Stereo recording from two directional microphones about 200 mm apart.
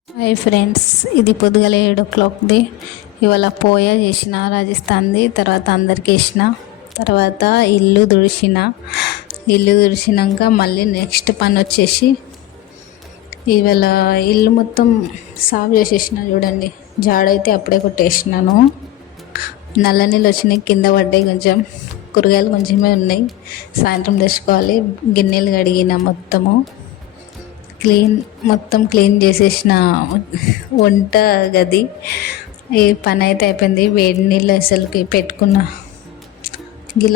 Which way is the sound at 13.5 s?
50° left (ahead or behind).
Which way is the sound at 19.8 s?
50° left (ahead or behind).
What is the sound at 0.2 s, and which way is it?
A woman's voice, 55° left (ahead or behind).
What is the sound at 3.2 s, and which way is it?
A woman's voice, 55° left (ahead or behind).